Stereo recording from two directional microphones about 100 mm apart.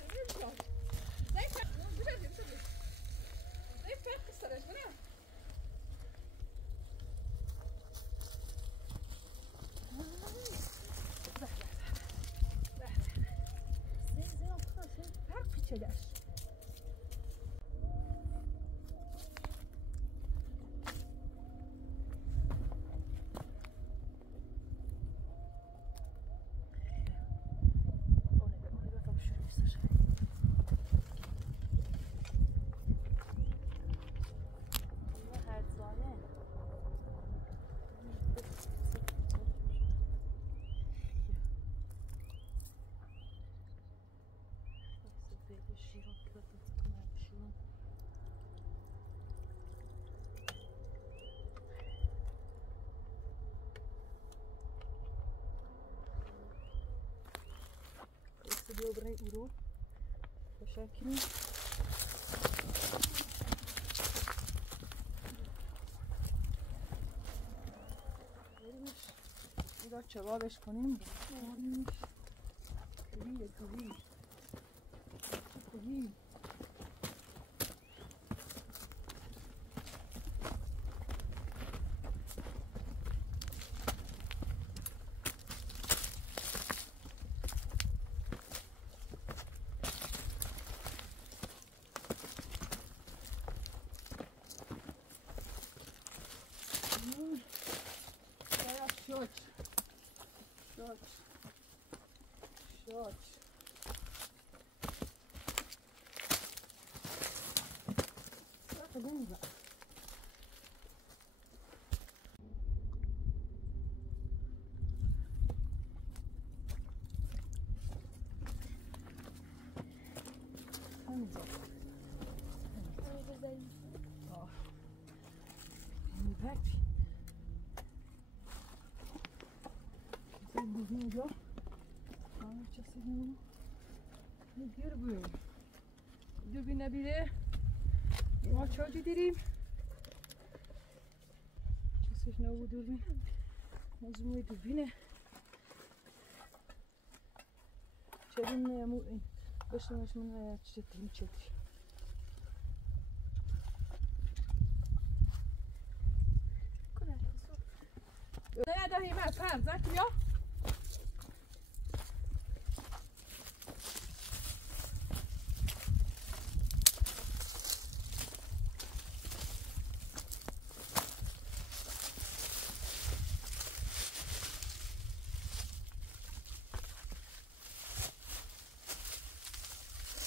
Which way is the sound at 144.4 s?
10° left (ahead or behind).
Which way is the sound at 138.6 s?
15° left (ahead or behind).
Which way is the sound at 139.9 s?
20° right (ahead or behind).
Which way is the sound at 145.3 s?
20° left (ahead or behind).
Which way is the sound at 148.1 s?
15° left (ahead or behind).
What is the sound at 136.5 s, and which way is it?
Speech, centre (ahead or behind).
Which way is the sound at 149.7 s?
Centre (ahead or behind).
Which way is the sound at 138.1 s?
5° left (ahead or behind).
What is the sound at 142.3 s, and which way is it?
Speech, 5° left (ahead or behind).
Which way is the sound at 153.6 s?
10° left (ahead or behind).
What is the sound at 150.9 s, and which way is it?
Speech, 15° left (ahead or behind).